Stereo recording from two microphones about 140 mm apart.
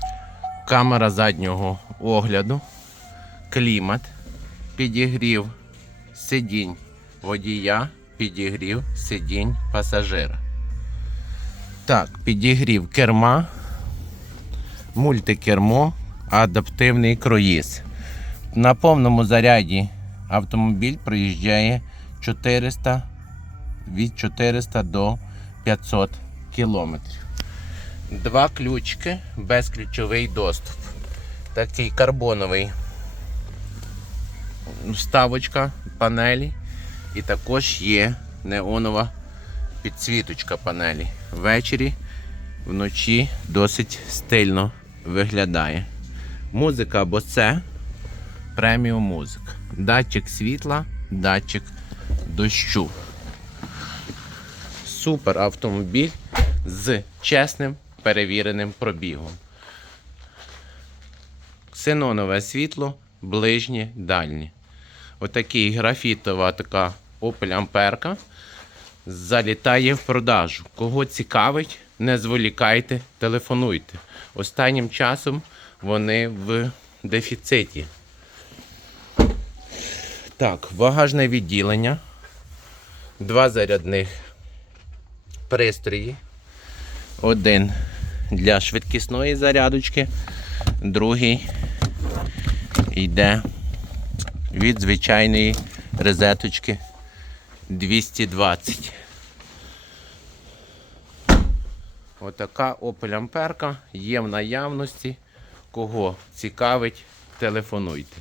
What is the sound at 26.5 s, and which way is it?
Speech, 20° left (ahead or behind).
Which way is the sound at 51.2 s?
Centre (ahead or behind).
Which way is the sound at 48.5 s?
15° right (ahead or behind).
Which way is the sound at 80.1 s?
80° right.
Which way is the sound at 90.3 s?
20° right (ahead or behind).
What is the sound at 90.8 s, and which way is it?
Speech, 5° right (ahead or behind).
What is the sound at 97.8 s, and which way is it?
Speech, 10° right (ahead or behind).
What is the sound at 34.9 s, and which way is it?
Speech, 15° right (ahead or behind).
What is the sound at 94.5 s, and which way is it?
Speech, 20° right (ahead or behind).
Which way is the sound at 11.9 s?
25° right (ahead or behind).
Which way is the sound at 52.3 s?
35° right (ahead or behind).